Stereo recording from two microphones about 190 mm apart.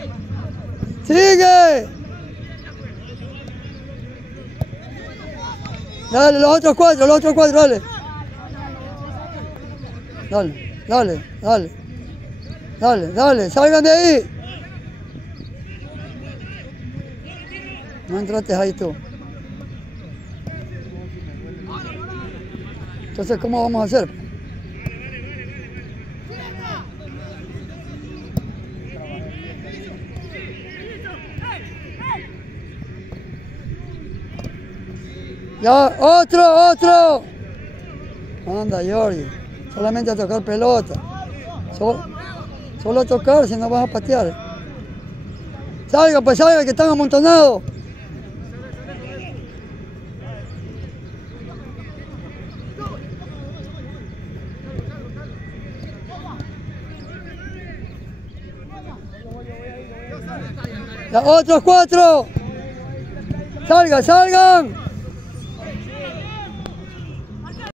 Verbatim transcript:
Sigue. Dale, los otros cuatro, los otros cuatro, dale. Dale, dale, dale. Dale, dale, salgan de ahí. No entraste ahí tú. Entonces, ¿cómo vamos a hacer? Ya, otro, otro. Anda, Jordi. Solamente a tocar pelota. Solo, solo a tocar, si no vas a patear. Salga, pues salga, que están amontonados. Ya, otros cuatro. Salgan, salgan.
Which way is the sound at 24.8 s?
45° left (ahead or behind).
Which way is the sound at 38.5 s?
5° left (ahead or behind).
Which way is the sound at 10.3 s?
Centre (ahead or behind).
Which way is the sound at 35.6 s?
5° left (ahead or behind).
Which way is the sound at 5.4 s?
20° left (ahead or behind).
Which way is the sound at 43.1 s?
5° left (ahead or behind).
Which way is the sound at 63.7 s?
5° left (ahead or behind).